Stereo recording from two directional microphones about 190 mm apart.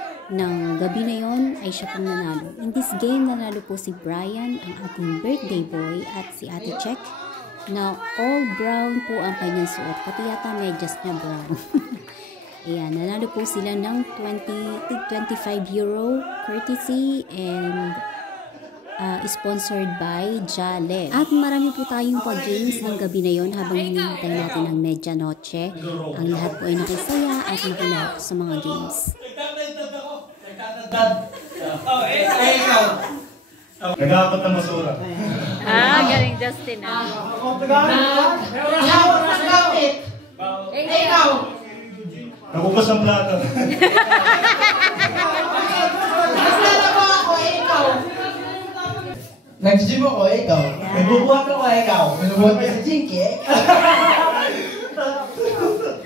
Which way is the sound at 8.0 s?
5° right (ahead or behind).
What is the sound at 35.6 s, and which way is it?
A woman's voice, 5° left (ahead or behind).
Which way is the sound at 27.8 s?
55° left (ahead or behind).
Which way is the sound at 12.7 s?
50° left (ahead or behind).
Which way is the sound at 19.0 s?
45° left (ahead or behind).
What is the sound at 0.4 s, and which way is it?
Speech, 45° left (ahead or behind).